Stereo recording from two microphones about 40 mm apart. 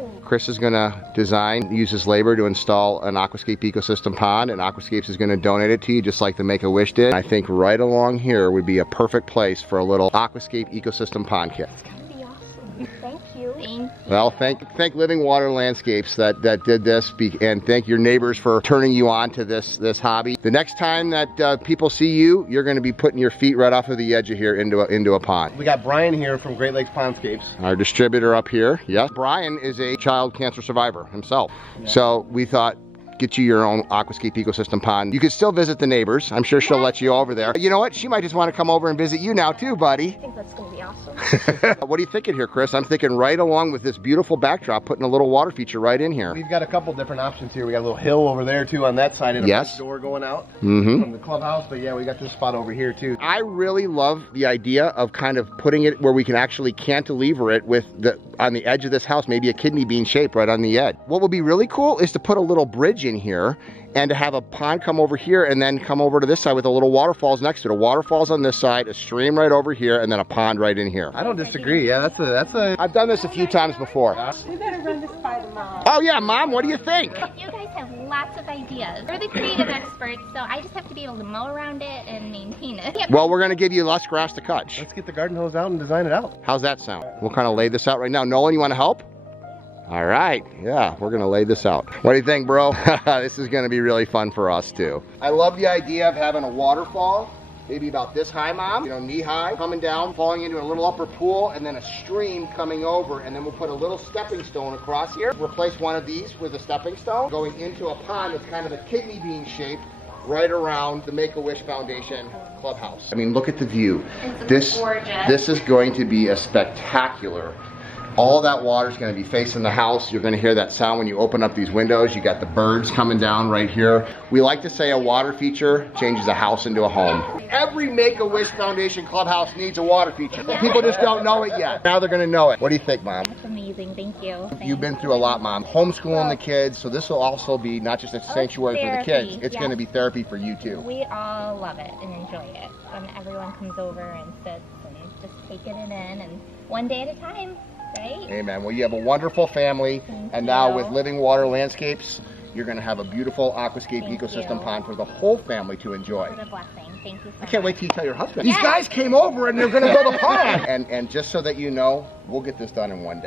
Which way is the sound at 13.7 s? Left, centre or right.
Left.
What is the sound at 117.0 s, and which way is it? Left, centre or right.
Speech, left.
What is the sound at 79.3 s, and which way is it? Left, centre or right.
Speech, left.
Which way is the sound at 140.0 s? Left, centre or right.
Left.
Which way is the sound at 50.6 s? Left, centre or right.
Left.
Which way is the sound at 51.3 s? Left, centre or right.
Left.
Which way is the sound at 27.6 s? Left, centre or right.
Left.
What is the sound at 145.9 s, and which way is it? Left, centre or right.
Speech, left.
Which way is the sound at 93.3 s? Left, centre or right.
Left.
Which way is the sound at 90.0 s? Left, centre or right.
Left.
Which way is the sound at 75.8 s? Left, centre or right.
Left.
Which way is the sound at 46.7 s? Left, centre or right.
Left.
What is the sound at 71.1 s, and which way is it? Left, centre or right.
Speech, left.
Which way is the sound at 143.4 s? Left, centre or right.
Left.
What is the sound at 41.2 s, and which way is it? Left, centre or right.
Speech, left.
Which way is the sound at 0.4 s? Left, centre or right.
Left.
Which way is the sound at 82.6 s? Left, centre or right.
Left.